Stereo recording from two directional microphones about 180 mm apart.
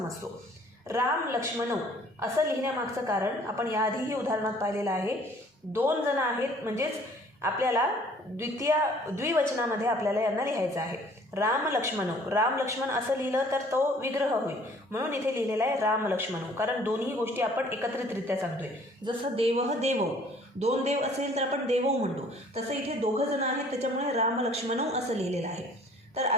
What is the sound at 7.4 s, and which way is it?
A woman's voice, 15° right (ahead or behind).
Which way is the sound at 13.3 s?
15° right (ahead or behind).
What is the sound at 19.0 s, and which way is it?
A woman's voice, 30° right (ahead or behind).